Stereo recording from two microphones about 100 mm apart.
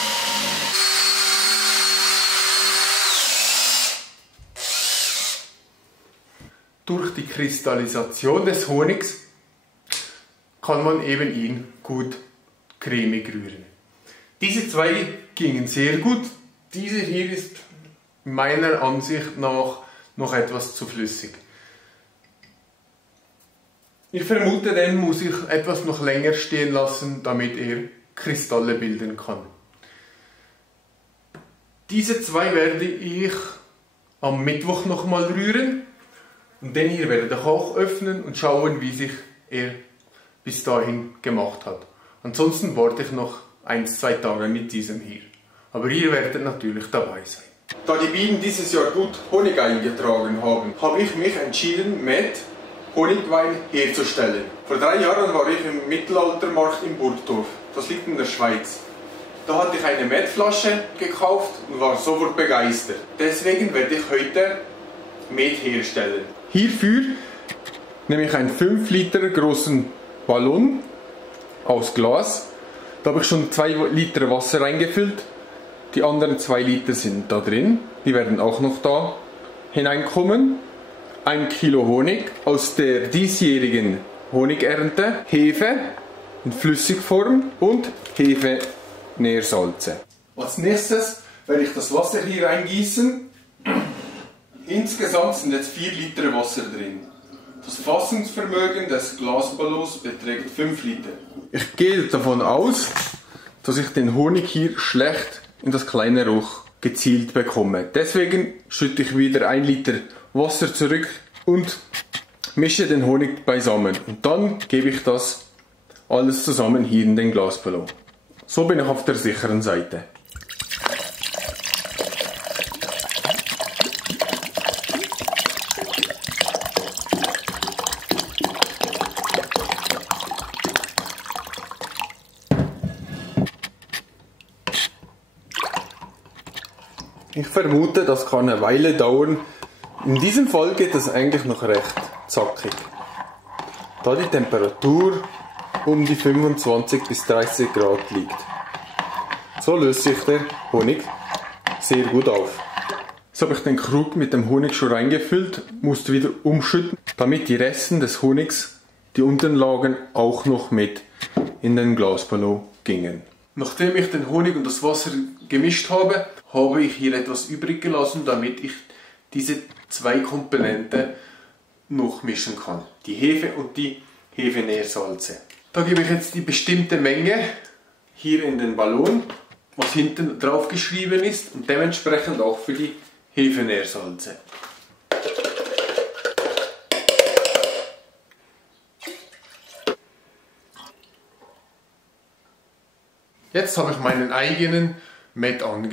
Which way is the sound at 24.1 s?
10° left (ahead or behind).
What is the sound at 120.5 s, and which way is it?
Drip, 10° left (ahead or behind).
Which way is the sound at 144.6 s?
10° right (ahead or behind).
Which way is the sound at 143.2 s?
Centre (ahead or behind).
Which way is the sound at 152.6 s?
5° right (ahead or behind).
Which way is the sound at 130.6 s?
Centre (ahead or behind).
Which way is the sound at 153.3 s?
10° left (ahead or behind).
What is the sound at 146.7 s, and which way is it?
Speech, 35° right (ahead or behind).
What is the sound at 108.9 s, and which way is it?
Speech, 15° left (ahead or behind).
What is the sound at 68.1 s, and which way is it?
Speech, 10° left (ahead or behind).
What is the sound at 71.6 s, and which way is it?
Speech, 15° left (ahead or behind).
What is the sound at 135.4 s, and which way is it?
Water, centre (ahead or behind).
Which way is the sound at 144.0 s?
35° right (ahead or behind).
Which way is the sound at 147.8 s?
10° right (ahead or behind).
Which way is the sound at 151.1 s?
Centre (ahead or behind).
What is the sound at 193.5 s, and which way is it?
Speech, 5° left (ahead or behind).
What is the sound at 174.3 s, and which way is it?
Speech, 5° left (ahead or behind).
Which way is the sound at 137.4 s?
30° right (ahead or behind).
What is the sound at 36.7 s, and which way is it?
Speech, 10° left (ahead or behind).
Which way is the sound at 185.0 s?
5° right (ahead or behind).